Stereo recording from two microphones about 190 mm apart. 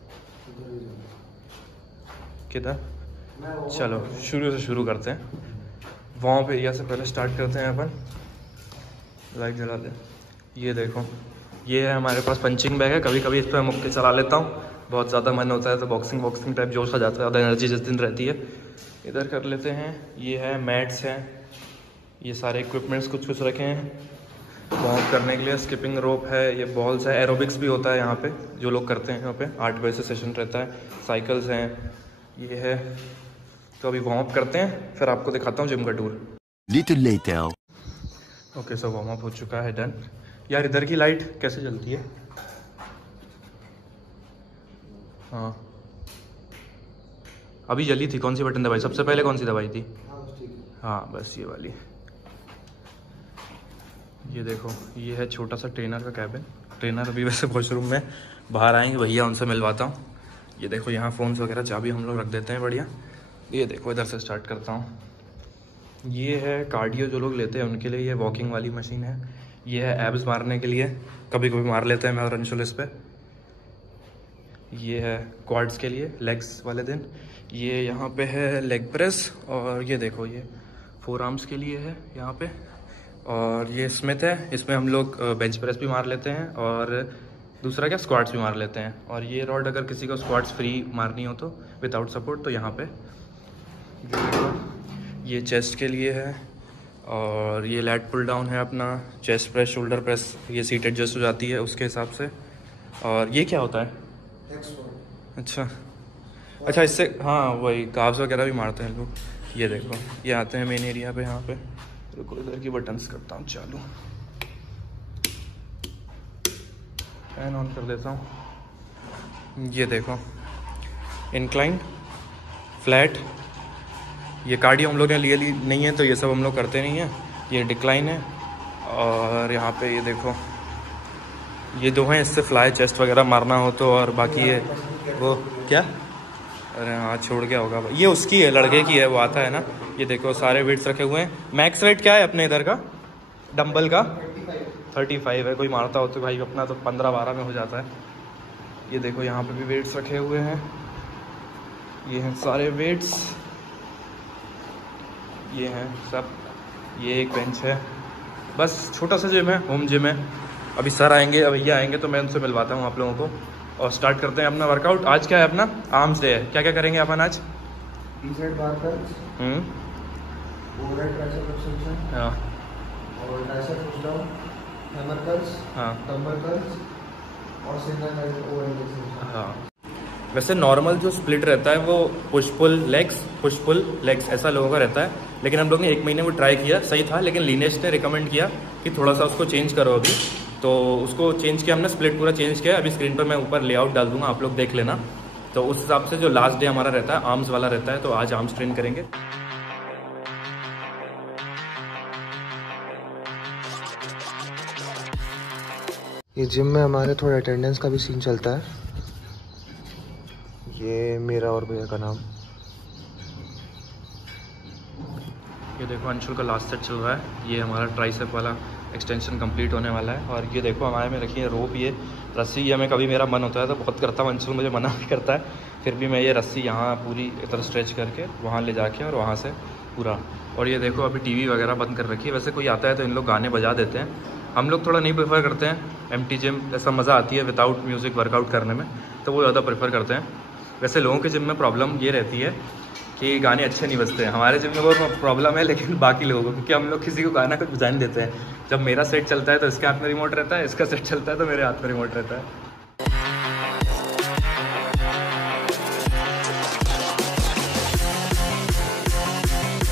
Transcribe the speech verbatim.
किधर? चलो शुरू से शुरू करते हैं। वार्म अप एरिया से पहले स्टार्ट करते हैं अपन। लाइट जला दें। ये देखो, ये है हमारे पास पंचिंग बैग है। कभी कभी इस पर मुक्के चला लेता हूँ, बहुत ज़्यादा मन होता है तो बॉक्सिंग बॉक्सिंग टाइप जोश आ जाता है, ज़्यादा एनर्जी जिस दिन रहती है। इधर कर लेते हैं। ये है मैट्स हैं, ये सारे इक्विपमेंट्स कुछ कुछ रखे हैं वार्म अप करने के लिए। स्किपिंग रोप है, ये बॉल्स है, एरोबिक्स भी होता है यहाँ पे, जो लोग करते हैं यहाँ पे आठ बजे से सेशन रहता है। साइकिल्स हैं, ये है। तो अभी वार्म अप करते हैं, फिर आपको दिखाता हूँ जिम का tour. Little later. Okay, so warm up हो चुका है, डन। यार इधर की लाइट कैसे जलती है? हाँ अभी जली थी। कौन सी बटन दबाई? सबसे पहले कौन सी दबाई थी? हाँ बस ये वाली। ये देखो, ये है छोटा सा ट्रेनर का कैबिन। ट्रेनर अभी वैसे वॉशरूम में बाहर आएंगे, भैया उनसे मिलवाता हूँ। ये देखो, यहाँ फ़ोन्स वगैरह चाबी हम लोग रख देते हैं, बढ़िया। ये देखो, इधर से स्टार्ट करता हूँ। ये है कार्डियो जो लोग लेते हैं उनके लिए, ये वॉकिंग वाली मशीन है। ये है एब्स मारने के लिए, कभी कभी मार लेते हैं मैं और अंशुल इस पर। ये है क्वाड्स के लिए, लेग्स वाले दिन। ये यहाँ पे है लेग प्रेस, और ये देखो ये फोर आर्म्स के लिए है यहाँ पे। और ये स्मिथ है, इसमें हम लोग बेंच प्रेस भी मार लेते हैं और दूसरा क्या स्क्वाट्स भी मार लेते हैं। और ये रॉड अगर किसी को स्क्वाट्स फ्री मारनी हो तो विदाउट सपोर्ट, तो यहाँ पे ये चेस्ट के लिए है। और ये लैट पुल डाउन है अपना, चेस्ट प्रेस, शोल्डर प्रेस, ये सीट एडजस्ट हो जाती है उसके हिसाब से। और ये क्या होता है? अच्छा अच्छा, इससे हाँ वही काव्स वगैरह भी मारते हैं लोग। ये देखो, ये आते हैं मेन एरिया पे यहाँ पे। रुको, इधर की बटन्स करता हूँ चालू, फैन ऑन कर देता हूँ। ये देखो, इंक्लाइन, फ्लैट। ये कार्डियो हम लोग ने लिए ली नहीं है तो ये सब हम लोग करते नहीं हैं। ये डिक्लाइन है। और यहाँ पे ये देखो, ये दो हैं, इससे फ्लाई चेस्ट वगैरह मारना हो तो। और बाकी ये वो क्या, अरे हाँ छोड़ गया होगा, ये उसकी है, लड़के की है, वो आता है ना। ये देखो सारे वेट्स रखे हुए हैं। मैक्स वेट क्या है अपने इधर का डंबल का? थर्टी फाइव है। कोई मारता हो तो भाई अपना तो पंद्रह बारह में हो जाता है। ये देखो, यहाँ पे भी वेट्स रखे हुए हैं। ये हैं सारे वेट्स, ये हैं सब। ये एक बेंच है, बस छोटा सा जिम है, होम जिम है। अभी सर आएंगे, भैया आएंगे तो मैं उनसे मिलवाता हूँ आप लोगों को, और स्टार्ट करते हैं अपना वर्कआउट। आज क्या है अपना? आर्म्स डे है। क्या क्या करेंगे अपन आज? टी-सेट बार कर्ल्स, हम्म, ओवरहेड ट्राइसेप एक्सटेंशन, हां, और tricep push down, hammer curls, हां, डंबल कर्ल्स और सिंगल लेग ओवरहेड एक्सटेंशन। हां, वैसे नॉर्मल जो स्प्लिट रहता है वो push pull legs, push pull legs ऐसा लोगों का रहता है। लेकिन हम लोग ने एक महीने वो ट्राई किया, सही था। लेकिन लीनेश ने रिकमेंड किया कि थोड़ा सा उसको चेंज करो अभी, तो उसको चेंज किया हमने, स्प्लिट पूरा चेंज किया। अभी स्क्रीन पर मैं ऊपर लेआउट डाल दूंगा, आप लोग देख लेना। तो उस हिसाब से जो लास्ट डे हमारा रहता है आर्म्स वाला रहता है, तो आज आर्म्स ट्रेन करेंगे। ये जिम में हमारे थोड़ा अटेंडेंस का भी सीन चलता है। ये मेरा और भैया का नाम। ये देखो, अंशुल का लास्ट सेट चल रहा है। ये हमारा ट्राइसेप वाला एक्सटेंशन कंप्लीट होने वाला है। और ये देखो, हमारे में रखी है रोप, ये रस्सी। ये हमें कभी मेरा मन होता है तो बहुत करता हूँ, अंशुल मुझे मना भी करता है, फिर भी मैं ये रस्सी यहाँ पूरी तरह स्ट्रेच करके वहाँ ले जाके और वहाँ से पूरा। और ये देखो, अभी टीवी वगैरह बंद कर रखी है। वैसे कोई आता है तो इन लोग गाने बजा देते हैं, हम लोग थोड़ा नहीं प्रेफर करते हैं। एम्प्टी जिम ऐसा मज़ा आती है विदाउट म्यूज़िक वर्कआउट करने में, तो वो ज़्यादा प्रेफर करते हैं। वैसे लोगों के जिम में प्रॉब्लम ये रहती है कि गाने अच्छे नहीं बजते हैं। हमारे जिम में वो प्रॉब्लम है, लेकिन बाकी लोगों को, क्योंकि हम लोग किसी को गाना कुछ बजा नहीं देते हैं। जब मेरा सेट चलता है तो इसके हाथ में रिमोट रहता है, इसका सेट चलता है तो मेरे हाथ में रिमोट रहता है।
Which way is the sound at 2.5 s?
15° left (ahead or behind).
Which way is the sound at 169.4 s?
15° left (ahead or behind).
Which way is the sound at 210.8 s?
10° left (ahead or behind).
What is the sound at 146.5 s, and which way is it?
A man's voice, 5° right (ahead or behind).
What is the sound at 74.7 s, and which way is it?
A man's voice, 10° left (ahead or behind).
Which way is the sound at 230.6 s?
5° left (ahead or behind).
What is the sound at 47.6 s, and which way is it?
A man's voice, 5° left (ahead or behind).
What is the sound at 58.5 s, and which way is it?
A man's voice, 30° left (ahead or behind).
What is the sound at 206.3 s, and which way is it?
Speech, 20° left (ahead or behind).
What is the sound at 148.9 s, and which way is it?
A man's voice, 10° left (ahead or behind).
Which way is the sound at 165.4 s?
15° left (ahead or behind).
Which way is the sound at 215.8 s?
5° left (ahead or behind).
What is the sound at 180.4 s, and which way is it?
A man's voice, 10° left (ahead or behind).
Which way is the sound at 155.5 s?
10° left (ahead or behind).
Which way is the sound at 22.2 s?
10° left (ahead or behind).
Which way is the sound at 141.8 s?
10° left (ahead or behind).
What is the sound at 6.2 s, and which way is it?
A man's voice, 10° left (ahead or behind).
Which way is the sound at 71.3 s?
10° left (ahead or behind).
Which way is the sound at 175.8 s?
10° left (ahead or behind).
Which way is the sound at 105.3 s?
5° left (ahead or behind).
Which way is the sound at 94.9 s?
5° left (ahead or behind).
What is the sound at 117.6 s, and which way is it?
Speech, 10° left (ahead or behind).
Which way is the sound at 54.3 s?
10° left (ahead or behind).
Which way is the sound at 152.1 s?
15° left (ahead or behind).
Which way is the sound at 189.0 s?
10° left (ahead or behind).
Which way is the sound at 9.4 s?
15° left (ahead or behind).